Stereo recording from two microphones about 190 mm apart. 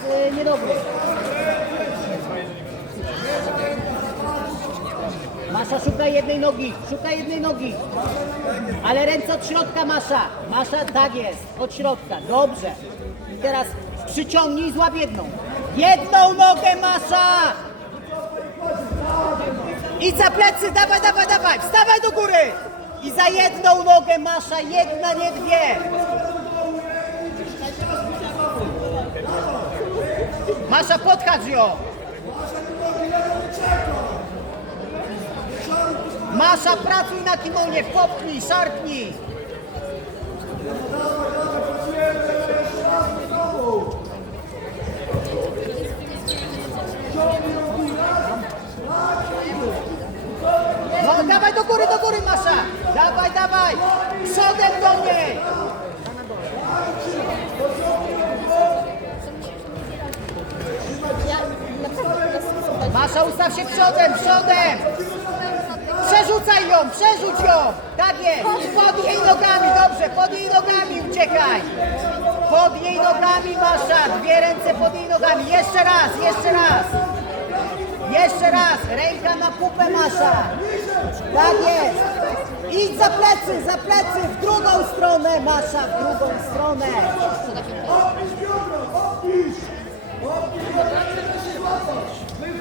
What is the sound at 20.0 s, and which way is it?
Speech, 45° right (ahead or behind).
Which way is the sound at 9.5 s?
40° right (ahead or behind).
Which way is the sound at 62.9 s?
50° right (ahead or behind).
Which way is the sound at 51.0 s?
45° right (ahead or behind).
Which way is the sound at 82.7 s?
15° right (ahead or behind).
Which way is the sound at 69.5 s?
50° right (ahead or behind).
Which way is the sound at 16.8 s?
40° right (ahead or behind).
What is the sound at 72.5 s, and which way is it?
Speech, 45° right (ahead or behind).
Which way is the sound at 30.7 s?
45° right (ahead or behind).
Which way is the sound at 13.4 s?
40° right (ahead or behind).